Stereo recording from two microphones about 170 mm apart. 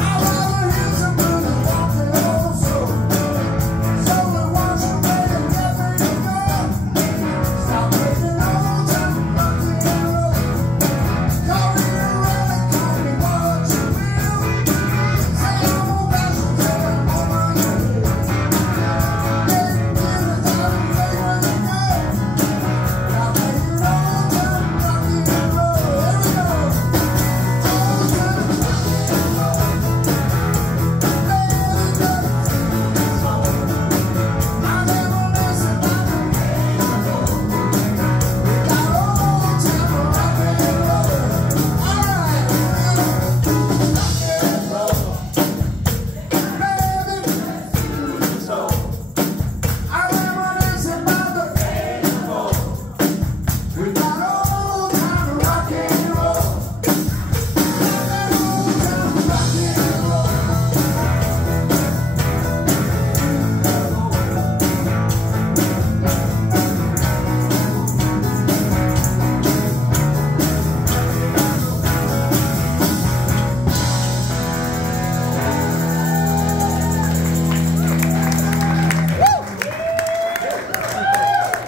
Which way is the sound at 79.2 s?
70° left (ahead or behind).